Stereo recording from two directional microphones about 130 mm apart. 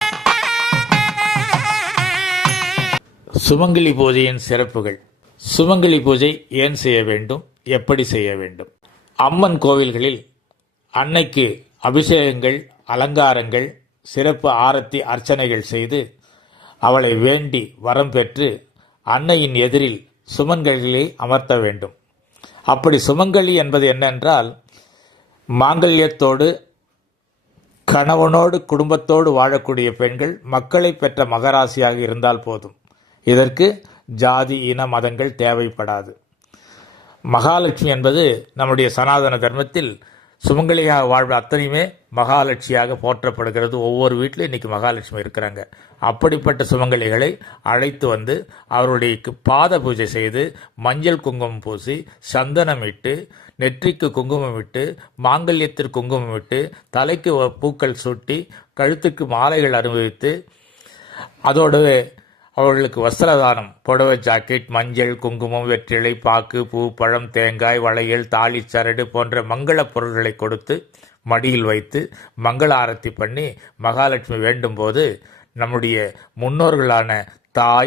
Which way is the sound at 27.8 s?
35° left (ahead or behind).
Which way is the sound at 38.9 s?
35° left (ahead or behind).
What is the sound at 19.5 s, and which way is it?
A man's voice, 40° left (ahead or behind).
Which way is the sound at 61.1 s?
40° left (ahead or behind).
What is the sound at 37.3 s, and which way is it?
A man's voice, 35° left (ahead or behind).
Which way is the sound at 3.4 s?
65° left (ahead or behind).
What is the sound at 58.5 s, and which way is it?
Speech, 40° left (ahead or behind).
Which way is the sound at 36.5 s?
30° left (ahead or behind).